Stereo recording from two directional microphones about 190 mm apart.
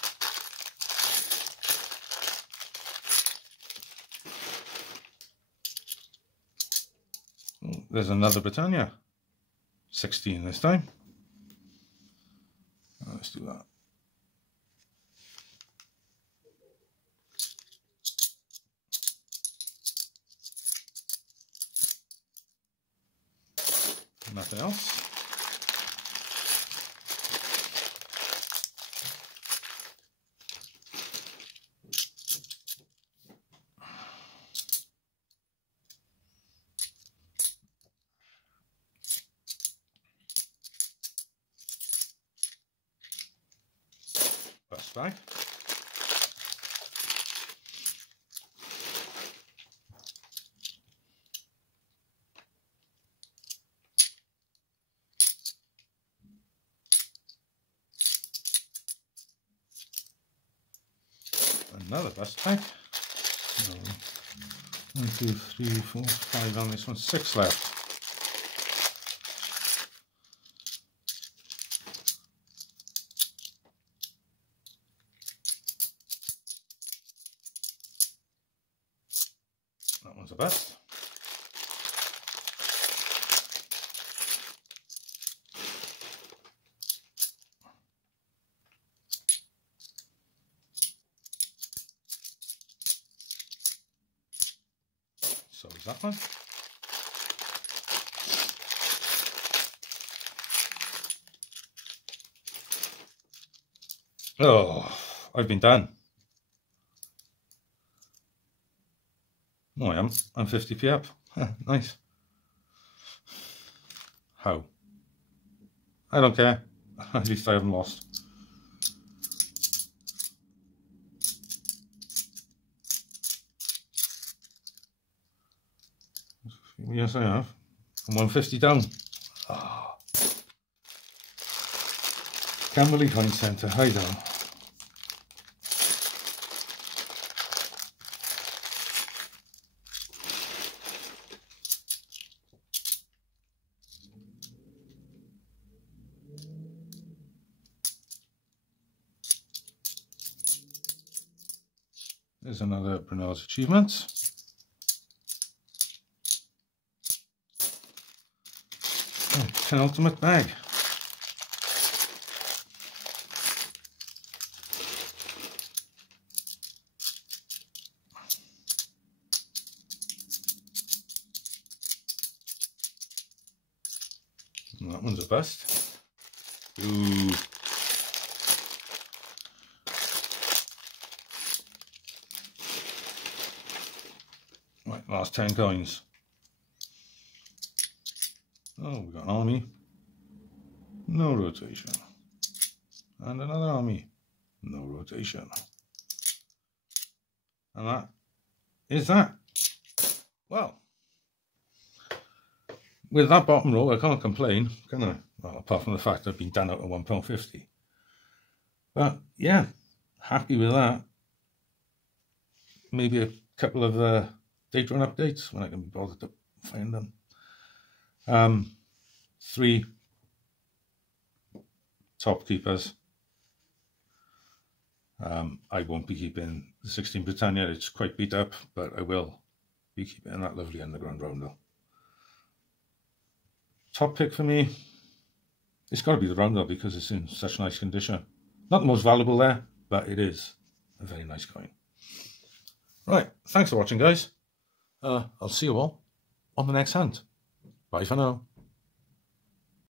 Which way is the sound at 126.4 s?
35° left (ahead or behind).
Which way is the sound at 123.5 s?
20° left (ahead or behind).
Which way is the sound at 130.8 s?
20° left (ahead or behind).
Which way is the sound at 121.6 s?
5° left (ahead or behind).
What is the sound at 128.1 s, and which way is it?
Speech, 30° left (ahead or behind).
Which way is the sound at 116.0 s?
25° left (ahead or behind).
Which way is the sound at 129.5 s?
45° left (ahead or behind).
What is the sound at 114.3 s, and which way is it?
Speech, 30° left (ahead or behind).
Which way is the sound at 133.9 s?
15° left (ahead or behind).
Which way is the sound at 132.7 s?
40° left (ahead or behind).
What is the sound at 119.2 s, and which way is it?
Coin, 5° left (ahead or behind).